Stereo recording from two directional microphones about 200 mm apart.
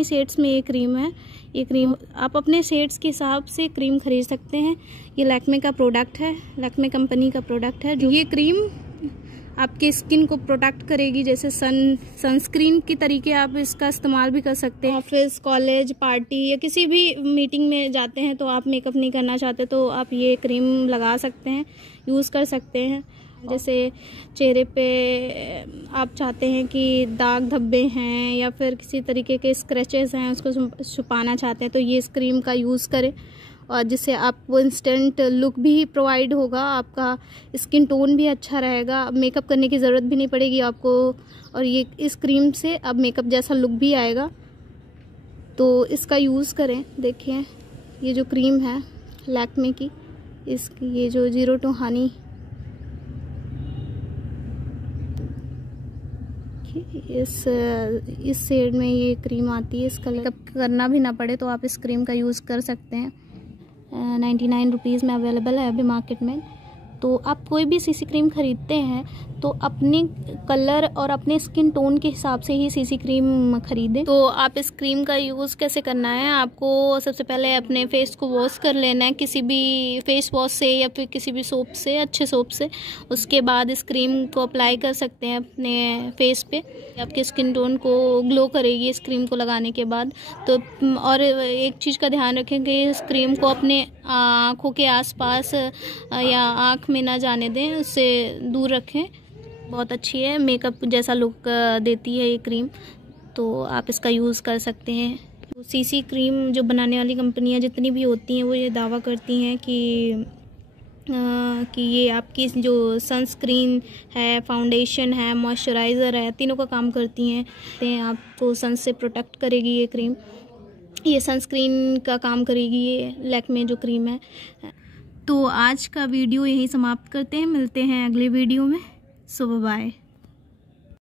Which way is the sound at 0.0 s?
25° right (ahead or behind).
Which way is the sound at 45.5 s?
25° right (ahead or behind).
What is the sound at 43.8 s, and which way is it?
A woman's voice, 25° right (ahead or behind).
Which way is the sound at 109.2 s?
40° right (ahead or behind).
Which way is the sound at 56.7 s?
25° right (ahead or behind).